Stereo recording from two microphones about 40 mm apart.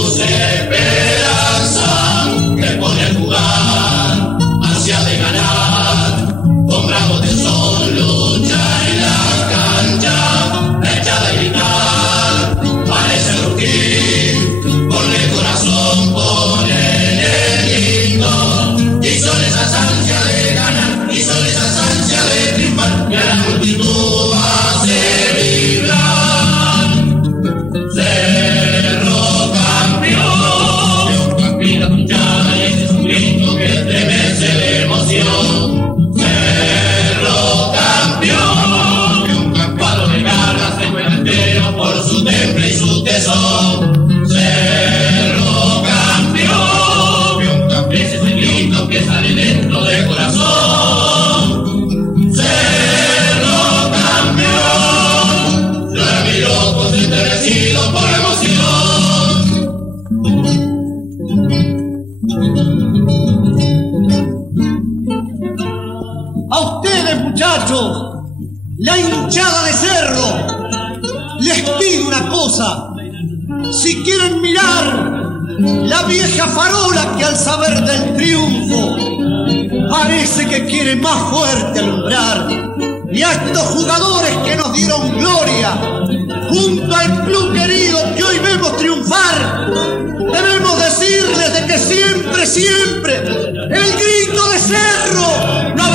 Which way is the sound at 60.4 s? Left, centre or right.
Centre.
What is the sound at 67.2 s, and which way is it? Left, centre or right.
Music, left.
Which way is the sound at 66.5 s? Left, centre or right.
Left.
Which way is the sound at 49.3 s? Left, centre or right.
Centre.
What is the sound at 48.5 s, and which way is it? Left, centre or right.
Music, centre.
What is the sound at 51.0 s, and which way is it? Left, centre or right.
Music, centre.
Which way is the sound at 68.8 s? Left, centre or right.
Left.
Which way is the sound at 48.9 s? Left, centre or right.
Left.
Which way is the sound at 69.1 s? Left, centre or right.
Centre.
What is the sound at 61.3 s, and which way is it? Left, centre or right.
Music, left.